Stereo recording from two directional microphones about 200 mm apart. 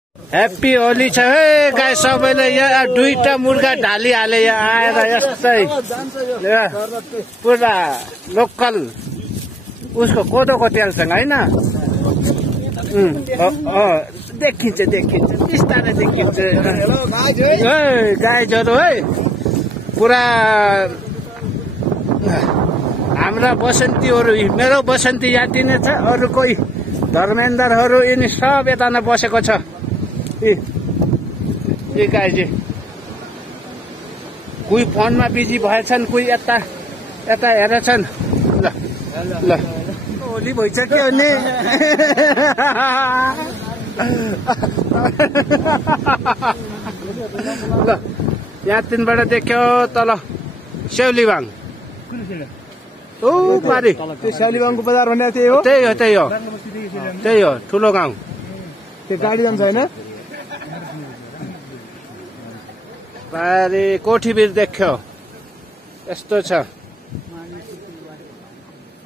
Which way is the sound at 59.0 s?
20° left (ahead or behind).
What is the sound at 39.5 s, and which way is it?
Speech, centre (ahead or behind).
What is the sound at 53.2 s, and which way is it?
Speech, 5° right (ahead or behind).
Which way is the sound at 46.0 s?
5° left (ahead or behind).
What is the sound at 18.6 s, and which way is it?
Speech, 5° right (ahead or behind).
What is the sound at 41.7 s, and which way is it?
Speech, 15° left (ahead or behind).